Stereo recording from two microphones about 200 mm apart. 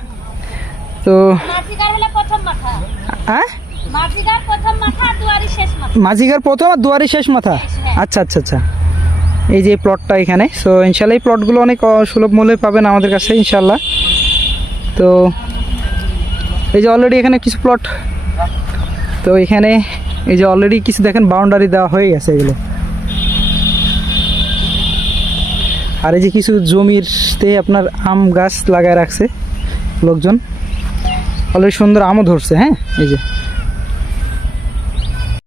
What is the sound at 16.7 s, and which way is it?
Speech, 5° right (ahead or behind).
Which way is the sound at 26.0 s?
15° right (ahead or behind).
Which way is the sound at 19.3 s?
5° right (ahead or behind).